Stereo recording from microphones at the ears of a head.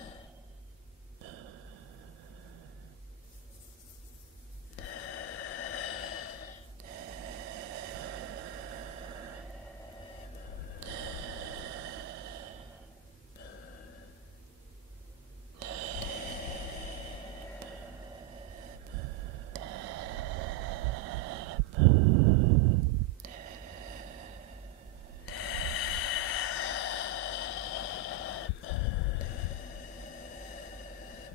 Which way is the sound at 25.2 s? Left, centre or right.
Left.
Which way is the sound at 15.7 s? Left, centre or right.
Right.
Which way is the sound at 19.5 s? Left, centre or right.
Right.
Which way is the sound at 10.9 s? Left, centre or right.
Right.